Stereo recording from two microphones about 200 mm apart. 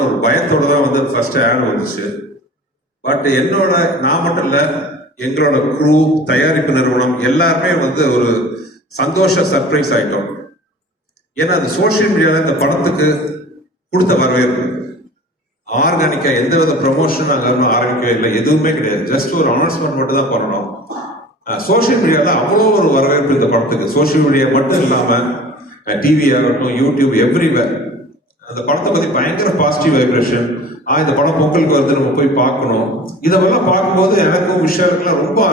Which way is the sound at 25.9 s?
50° left (ahead or behind).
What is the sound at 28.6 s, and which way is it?
A man's voice, 45° left (ahead or behind).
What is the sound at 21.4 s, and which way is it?
A man's voice, 45° left (ahead or behind).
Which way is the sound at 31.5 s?
45° left (ahead or behind).